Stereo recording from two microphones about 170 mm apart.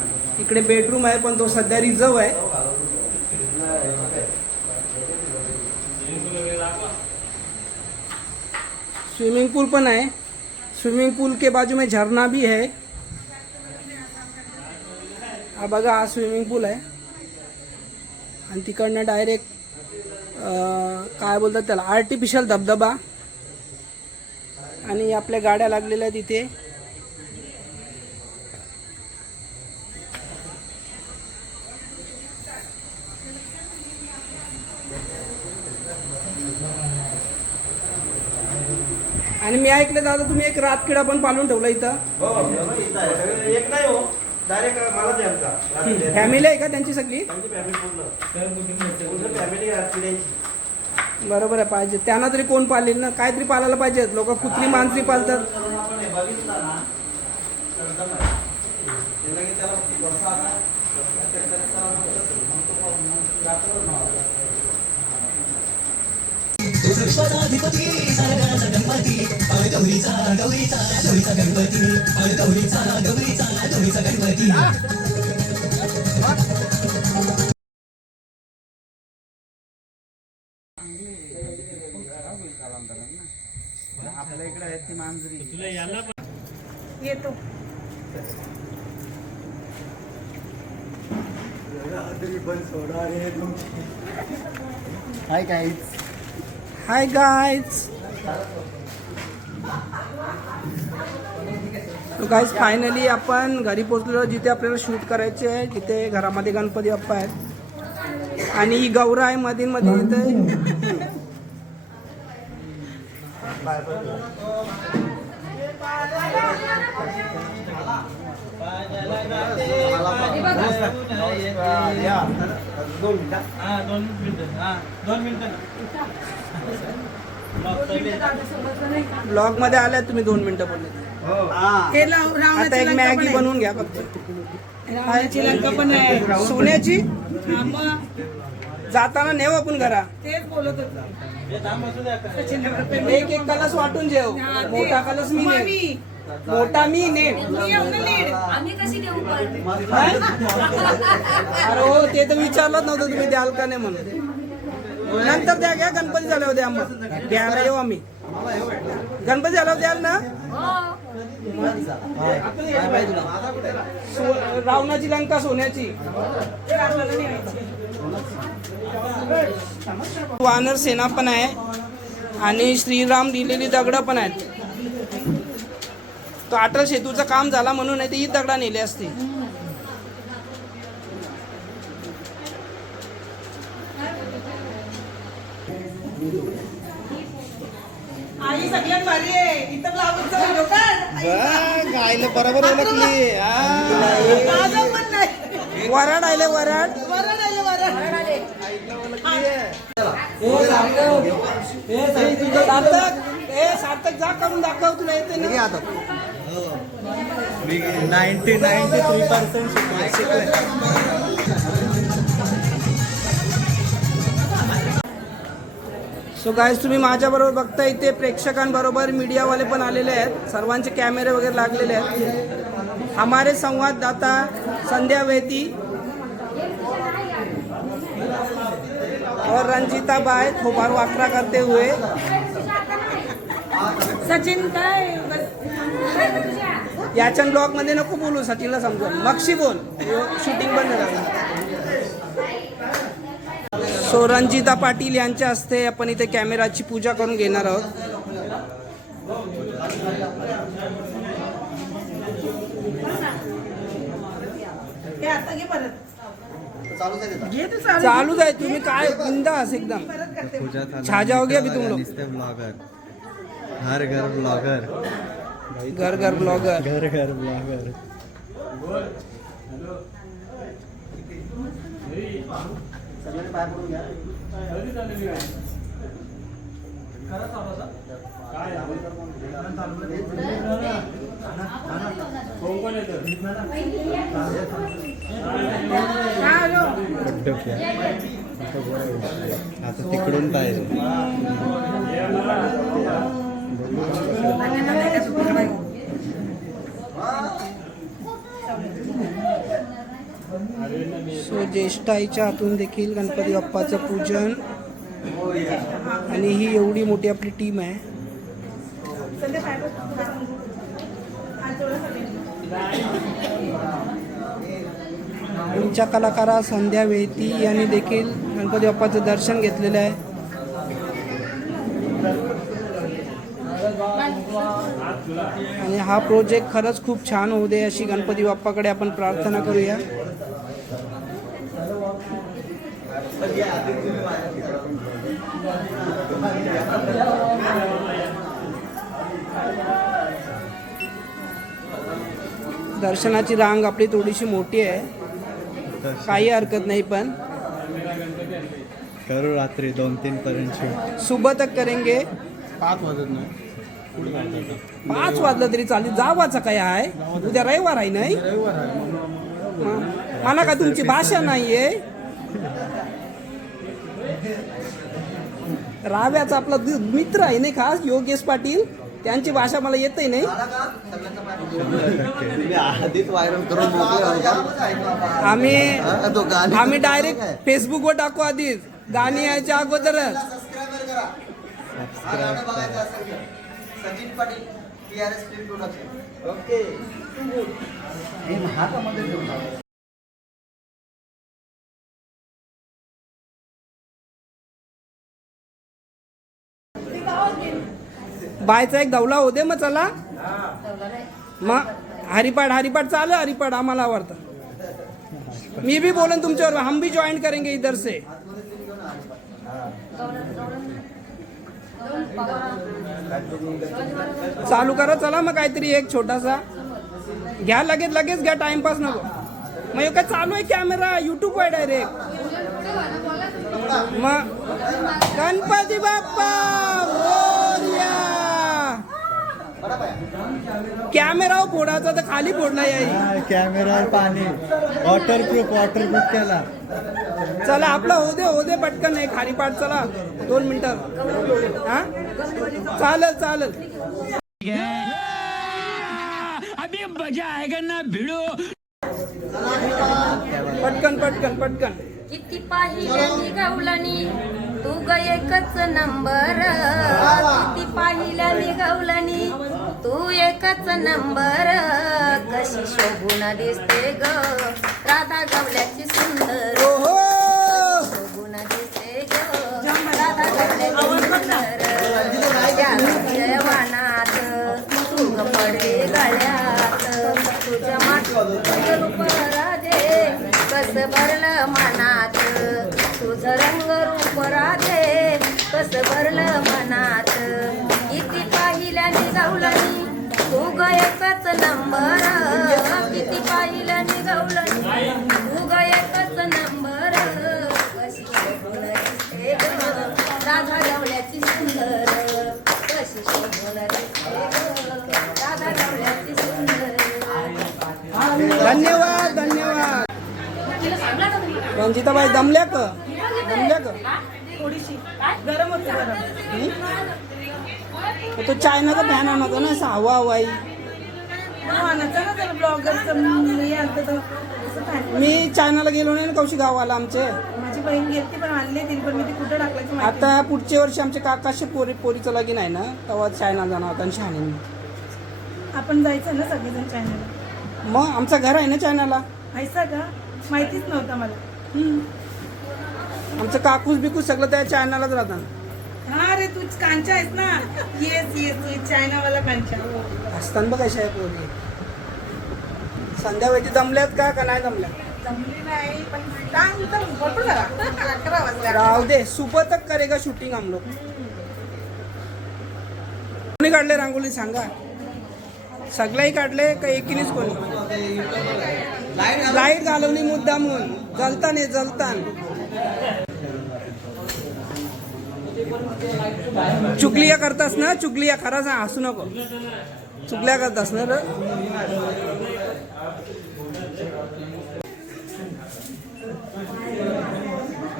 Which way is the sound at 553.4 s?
15° right (ahead or behind).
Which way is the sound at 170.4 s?
Centre (ahead or behind).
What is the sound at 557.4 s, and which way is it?
Speech, centre (ahead or behind).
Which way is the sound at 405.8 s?
5° right (ahead or behind).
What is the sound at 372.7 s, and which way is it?
Speech, 50° right (ahead or behind).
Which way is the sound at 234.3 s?
5° right (ahead or behind).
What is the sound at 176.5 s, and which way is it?
Speech, 5° right (ahead or behind).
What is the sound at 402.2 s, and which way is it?
A man's voice, 10° right (ahead or behind).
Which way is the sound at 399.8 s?
10° right (ahead or behind).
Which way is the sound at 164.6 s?
15° right (ahead or behind).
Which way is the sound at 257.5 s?
90° right.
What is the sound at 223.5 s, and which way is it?
A woman's voice, 5° right (ahead or behind).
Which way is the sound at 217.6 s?
20° right (ahead or behind).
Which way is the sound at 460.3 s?
5° right (ahead or behind).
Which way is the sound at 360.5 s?
10° right (ahead or behind).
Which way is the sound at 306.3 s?
5° right (ahead or behind).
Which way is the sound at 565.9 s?
10° right (ahead or behind).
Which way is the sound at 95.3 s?
55° right (ahead or behind).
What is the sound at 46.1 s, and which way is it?
A man's voice, 15° right (ahead or behind).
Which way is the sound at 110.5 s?
75° left (ahead or behind).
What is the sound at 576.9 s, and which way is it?
Speech, 10° right (ahead or behind).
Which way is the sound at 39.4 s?
15° right (ahead or behind).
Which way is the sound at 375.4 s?
10° right (ahead or behind).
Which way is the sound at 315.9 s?
5° right (ahead or behind).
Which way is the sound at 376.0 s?
20° right (ahead or behind).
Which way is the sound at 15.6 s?
15° right (ahead or behind).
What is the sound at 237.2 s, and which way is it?
Speech, 10° right (ahead or behind).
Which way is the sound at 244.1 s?
10° right (ahead or behind).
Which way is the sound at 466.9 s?
10° right (ahead or behind).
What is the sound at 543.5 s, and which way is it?
A woman's voice, 20° right (ahead or behind).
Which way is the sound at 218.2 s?
5° right (ahead or behind).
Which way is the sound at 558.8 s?
20° right (ahead or behind).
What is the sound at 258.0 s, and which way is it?
Speech, 5° right (ahead or behind).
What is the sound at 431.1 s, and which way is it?
Speech, 10° right (ahead or behind).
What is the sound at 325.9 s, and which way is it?
Speech, 5° right (ahead or behind).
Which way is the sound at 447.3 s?
Centre (ahead or behind).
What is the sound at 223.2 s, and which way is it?
A man's voice, 15° right (ahead or behind).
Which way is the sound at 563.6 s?
10° right (ahead or behind).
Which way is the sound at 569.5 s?
15° right (ahead or behind).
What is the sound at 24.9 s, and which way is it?
A man's voice, 10° right (ahead or behind).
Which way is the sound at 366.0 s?
10° right (ahead or behind).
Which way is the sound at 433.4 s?
55° left (ahead or behind).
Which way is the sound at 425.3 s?
10° right (ahead or behind).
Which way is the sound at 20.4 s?
20° right (ahead or behind).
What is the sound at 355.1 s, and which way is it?
A woman's voice, 10° right (ahead or behind).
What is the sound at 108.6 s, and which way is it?
A woman's voice, 10° right (ahead or behind).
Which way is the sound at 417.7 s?
5° right (ahead or behind).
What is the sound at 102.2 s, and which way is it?
A woman's voice, 10° right (ahead or behind).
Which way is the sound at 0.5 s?
10° right (ahead or behind).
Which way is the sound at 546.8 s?
70° right (ahead or behind).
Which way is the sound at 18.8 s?
20° right (ahead or behind).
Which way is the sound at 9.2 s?
25° right (ahead or behind).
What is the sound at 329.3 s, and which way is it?
Speech, 5° right (ahead or behind).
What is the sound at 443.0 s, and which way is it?
Speech, 10° right (ahead or behind).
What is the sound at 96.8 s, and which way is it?
A woman's voice, 10° right (ahead or behind).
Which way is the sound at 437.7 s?
5° right (ahead or behind).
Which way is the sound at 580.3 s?
15° right (ahead or behind).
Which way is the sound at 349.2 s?
50° left (ahead or behind).